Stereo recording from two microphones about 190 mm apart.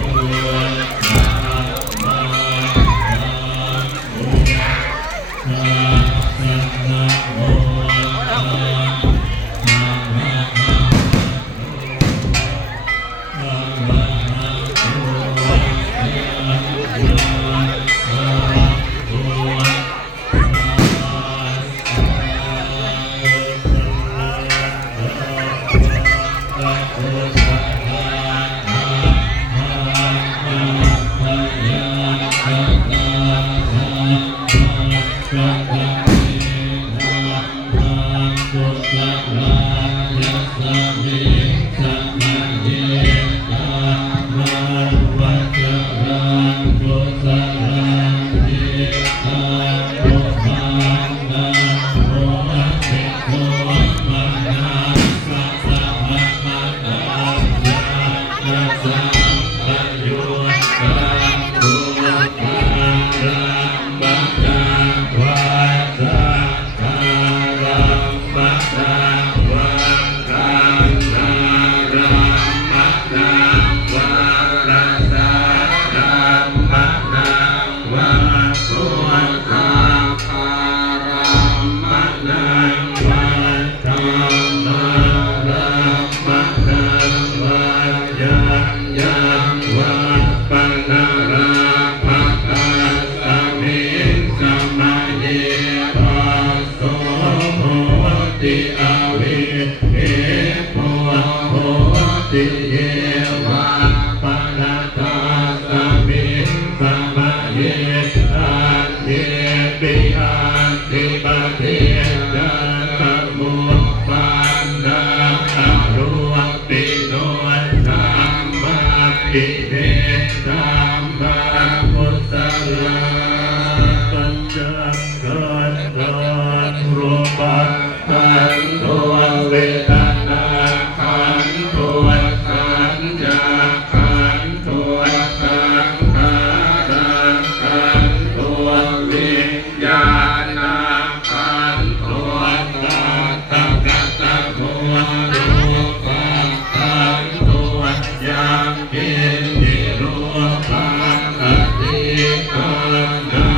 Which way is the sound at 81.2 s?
50° right (ahead or behind).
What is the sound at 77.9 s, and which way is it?
Music, 60° right (ahead or behind).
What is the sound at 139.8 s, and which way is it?
Mantra, 10° right (ahead or behind).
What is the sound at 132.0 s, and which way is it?
Mantra, 45° right (ahead or behind).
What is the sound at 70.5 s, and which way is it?
Music, 45° right (ahead or behind).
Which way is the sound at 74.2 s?
55° right (ahead or behind).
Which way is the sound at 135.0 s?
50° right (ahead or behind).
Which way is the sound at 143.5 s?
65° left (ahead or behind).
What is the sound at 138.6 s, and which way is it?
Mantra, 30° right (ahead or behind).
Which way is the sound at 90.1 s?
50° right (ahead or behind).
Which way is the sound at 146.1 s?
55° left (ahead or behind).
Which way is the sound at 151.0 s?
55° right (ahead or behind).